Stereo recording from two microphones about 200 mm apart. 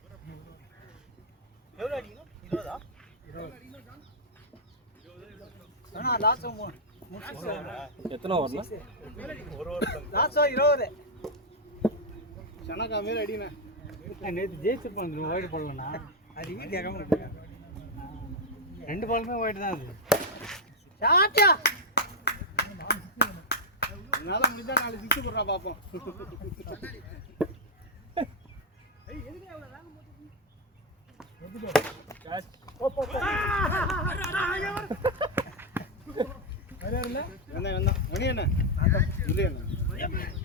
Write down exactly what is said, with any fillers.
ఎవరు అడిగినా ఇరోదా అన్నా లాస్ట్ మూడు ఎత్తన ఓవర్నా లాస్ట్ ఇరోదే చనక మేర అడిగినా నేను జేసి చెప్పను వైట్ పడలనా అది ఈ గగం ரெண்டு பாலுமே வைட் தான் அது சாச்சா நாள முடிஞ்சா நாளை சிக்ஸ் போடுறா பாப்போம் ஏய் எதுக்கு அவ்வளவு வேகம் போட்டு எதுக்கு கேட்ச் ஓ போ அரே அரே வந்தா வந்தா மணி என்ன இல்ல என்ன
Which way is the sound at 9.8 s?
55° left (ahead or behind).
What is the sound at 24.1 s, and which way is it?
Speech, 60° left (ahead or behind).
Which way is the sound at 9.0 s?
5° left (ahead or behind).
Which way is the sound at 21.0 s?
50° left (ahead or behind).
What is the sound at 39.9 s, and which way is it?
Speech, 45° left (ahead or behind).